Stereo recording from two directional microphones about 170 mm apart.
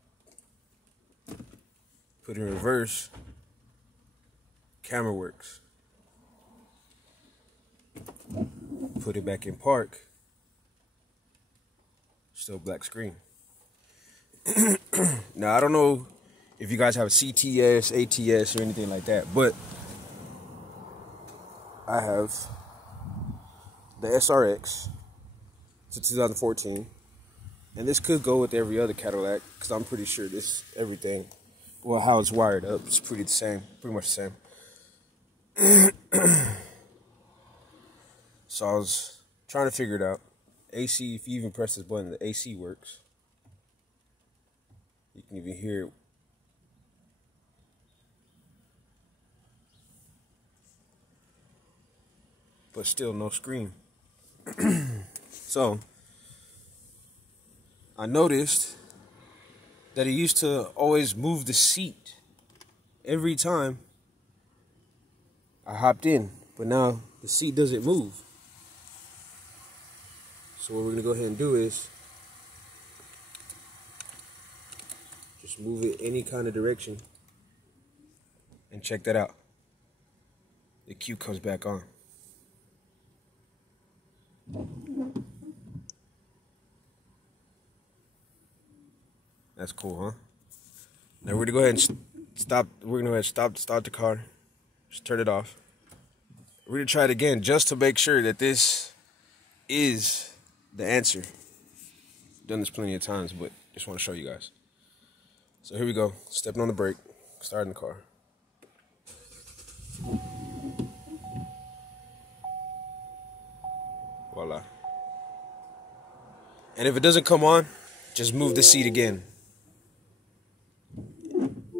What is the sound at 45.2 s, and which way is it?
Speech, 5° left (ahead or behind).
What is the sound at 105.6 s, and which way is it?
Speech, centre (ahead or behind).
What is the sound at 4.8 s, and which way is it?
Speech, centre (ahead or behind).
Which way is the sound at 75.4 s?
45° right (ahead or behind).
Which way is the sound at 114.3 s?
Centre (ahead or behind).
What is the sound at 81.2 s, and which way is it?
Speech, centre (ahead or behind).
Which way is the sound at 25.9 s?
15° right (ahead or behind).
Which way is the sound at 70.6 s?
50° right (ahead or behind).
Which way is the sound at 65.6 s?
5° right (ahead or behind).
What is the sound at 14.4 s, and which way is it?
Speech, centre (ahead or behind).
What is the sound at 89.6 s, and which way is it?
Speech, centre (ahead or behind).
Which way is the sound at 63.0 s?
Centre (ahead or behind).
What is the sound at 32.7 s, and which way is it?
Speech, 5° left (ahead or behind).